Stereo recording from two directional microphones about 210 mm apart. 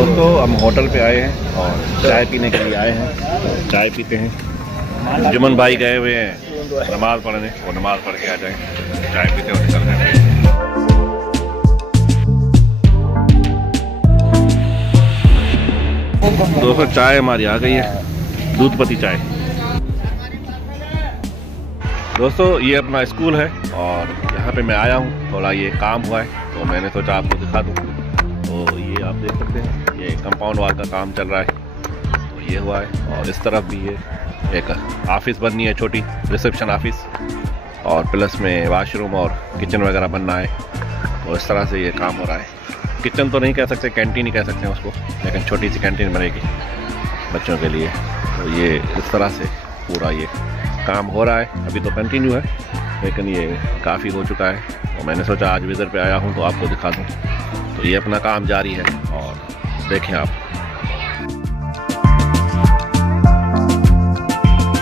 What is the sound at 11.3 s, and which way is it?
Music, centre (ahead or behind).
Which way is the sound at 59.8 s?
Centre (ahead or behind).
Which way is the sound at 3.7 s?
35° left (ahead or behind).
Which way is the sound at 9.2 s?
Centre (ahead or behind).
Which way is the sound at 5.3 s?
5° left (ahead or behind).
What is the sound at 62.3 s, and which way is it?
Music, centre (ahead or behind).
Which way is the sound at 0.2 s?
5° left (ahead or behind).